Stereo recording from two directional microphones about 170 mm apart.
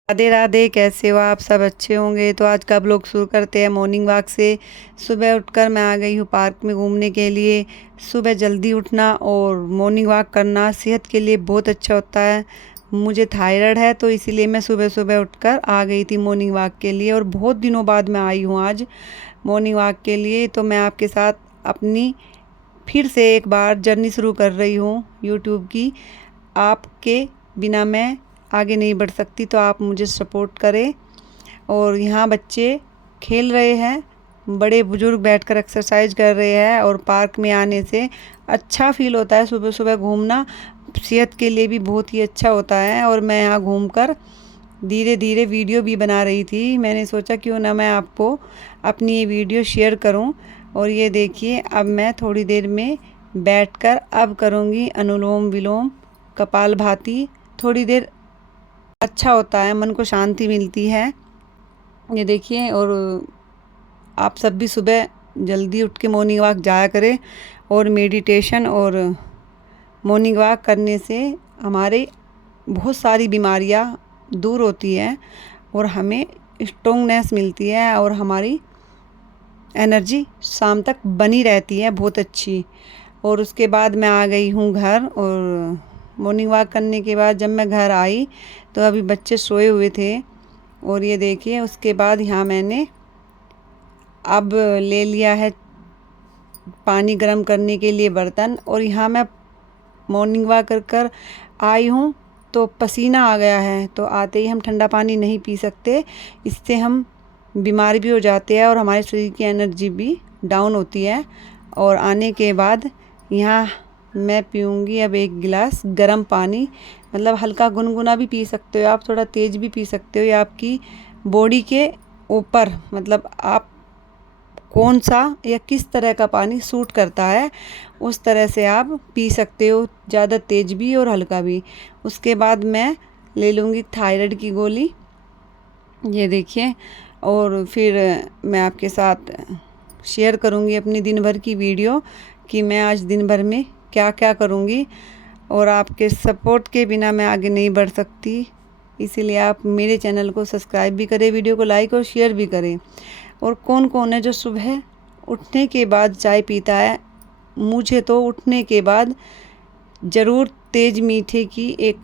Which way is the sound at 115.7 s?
35° right (ahead or behind).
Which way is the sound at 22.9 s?
40° right (ahead or behind).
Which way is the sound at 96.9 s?
40° right (ahead or behind).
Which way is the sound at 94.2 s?
35° right (ahead or behind).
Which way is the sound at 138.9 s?
40° right (ahead or behind).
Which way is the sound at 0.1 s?
55° right (ahead or behind).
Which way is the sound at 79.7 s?
50° right (ahead or behind).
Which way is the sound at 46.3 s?
40° right (ahead or behind).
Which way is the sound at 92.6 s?
40° right (ahead or behind).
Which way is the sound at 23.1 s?
50° right (ahead or behind).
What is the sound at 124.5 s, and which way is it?
A woman's voice, 50° right (ahead or behind).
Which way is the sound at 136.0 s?
45° right (ahead or behind).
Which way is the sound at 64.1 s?
35° right (ahead or behind).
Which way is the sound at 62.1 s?
35° right (ahead or behind).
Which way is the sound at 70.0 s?
45° right (ahead or behind).